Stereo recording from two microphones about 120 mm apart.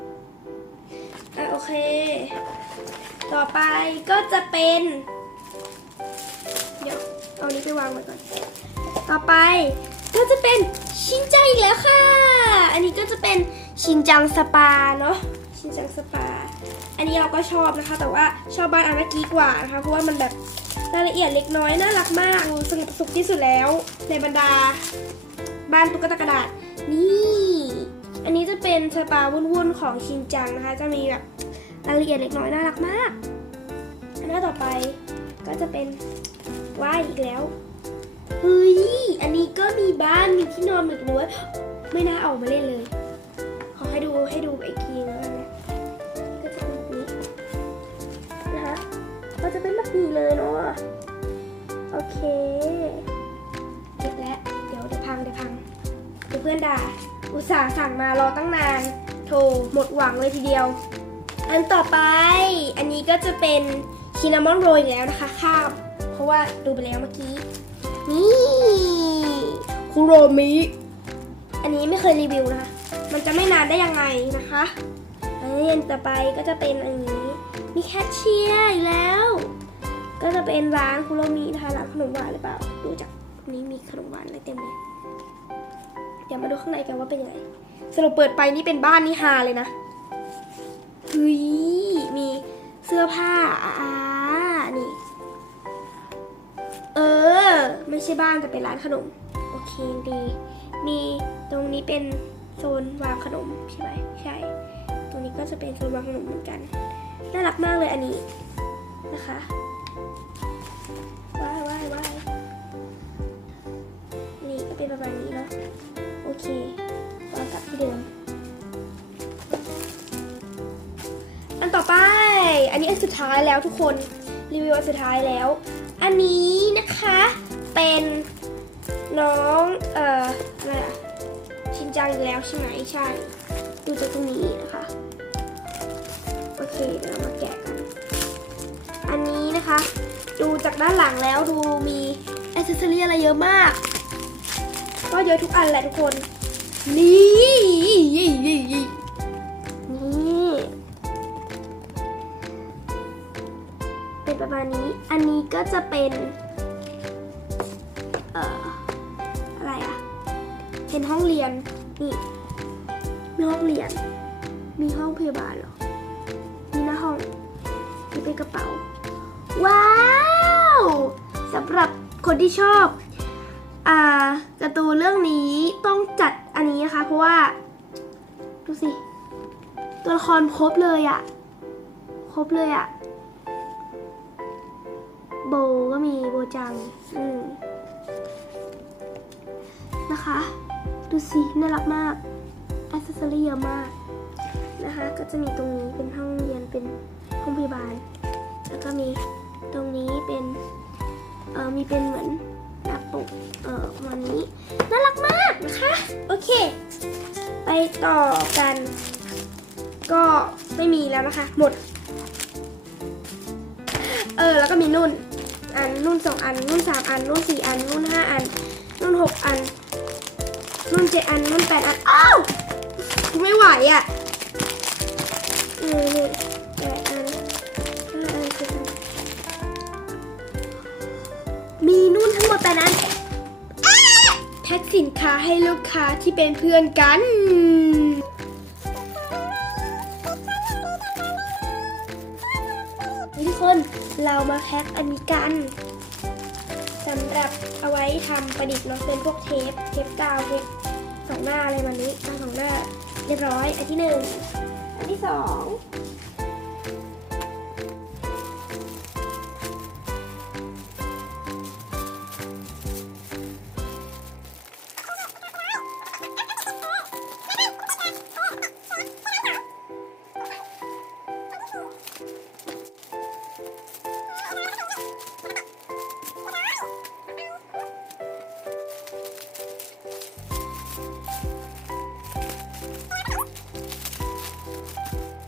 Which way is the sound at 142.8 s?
60° left (ahead or behind).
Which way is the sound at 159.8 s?
Centre (ahead or behind).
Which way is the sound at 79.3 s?
Centre (ahead or behind).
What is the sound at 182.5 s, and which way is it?
A child's voice, 30° left (ahead or behind).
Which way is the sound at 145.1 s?
35° left (ahead or behind).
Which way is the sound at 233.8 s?
25° left (ahead or behind).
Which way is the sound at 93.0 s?
50° left (ahead or behind).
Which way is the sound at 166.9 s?
25° left (ahead or behind).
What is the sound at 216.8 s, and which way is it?
Speech, 30° left (ahead or behind).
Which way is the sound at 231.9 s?
25° left (ahead or behind).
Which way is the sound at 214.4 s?
30° left (ahead or behind).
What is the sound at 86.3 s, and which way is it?
A woman's voice, 45° left (ahead or behind).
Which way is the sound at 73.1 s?
40° left (ahead or behind).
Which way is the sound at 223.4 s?
35° left (ahead or behind).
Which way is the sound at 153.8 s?
Centre (ahead or behind).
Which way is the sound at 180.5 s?
35° left (ahead or behind).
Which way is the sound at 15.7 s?
50° left (ahead or behind).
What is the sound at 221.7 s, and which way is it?
Speech, 25° left (ahead or behind).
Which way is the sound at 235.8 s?
40° left (ahead or behind).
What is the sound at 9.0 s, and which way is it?
A child's voice, 35° left (ahead or behind).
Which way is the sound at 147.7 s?
40° left (ahead or behind).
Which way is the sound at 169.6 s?
25° left (ahead or behind).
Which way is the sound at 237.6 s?
40° left (ahead or behind).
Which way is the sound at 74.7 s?
Centre (ahead or behind).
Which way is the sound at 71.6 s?
40° left (ahead or behind).